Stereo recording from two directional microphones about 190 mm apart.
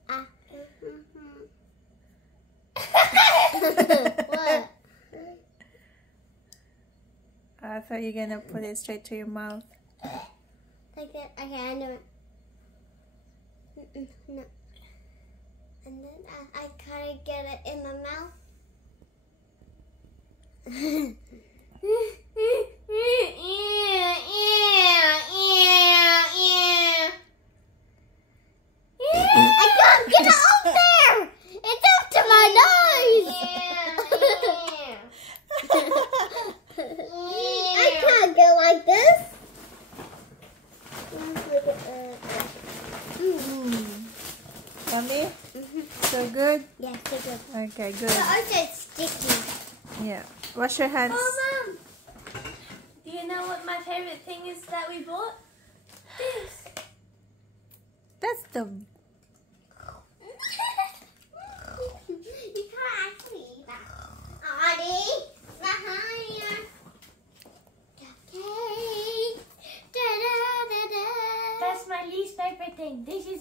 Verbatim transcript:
Ah. What? I thought you were gonna put it straight to your mouth. Okay, okay, I know it. Mm-mm, no. And then I, I kind of get it in my mouth. I can't get it up there! It's up to my nose! I can't go like this. Look at that. Mm. Yummy? Mm-hmm. So good? Yeah, so good. Okay, good. But also it's sticky. Yeah. Wash your hands. Oh, Mom! Do you know what my favorite thing is that we bought? This. That's the... You can't actually eat that. Audie, behind you. Okay. Da, da, da, da. That's my least favorite thing. This is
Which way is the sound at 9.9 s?
20° left (ahead or behind).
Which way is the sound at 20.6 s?
30° left (ahead or behind).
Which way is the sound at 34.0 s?
25° left (ahead or behind).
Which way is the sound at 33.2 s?
35° right (ahead or behind).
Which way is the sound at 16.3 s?
40° left (ahead or behind).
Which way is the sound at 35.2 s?
35° right (ahead or behind).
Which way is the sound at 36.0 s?
35° right (ahead or behind).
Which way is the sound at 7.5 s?
5° left (ahead or behind).